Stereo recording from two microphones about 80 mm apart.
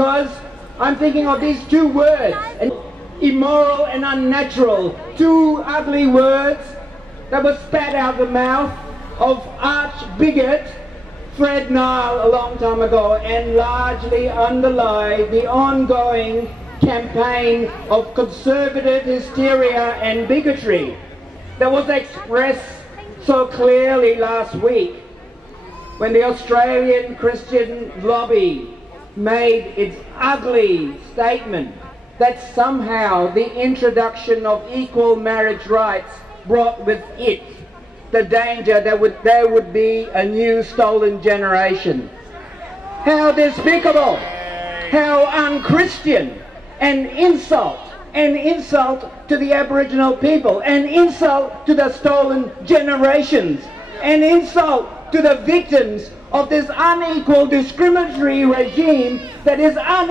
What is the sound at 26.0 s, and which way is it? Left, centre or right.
A man's voice, right.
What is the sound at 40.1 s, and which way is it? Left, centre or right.
A man's voice, centre.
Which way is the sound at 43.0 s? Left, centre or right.
Centre.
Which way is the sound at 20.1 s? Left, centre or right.
Centre.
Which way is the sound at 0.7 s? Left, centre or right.
Centre.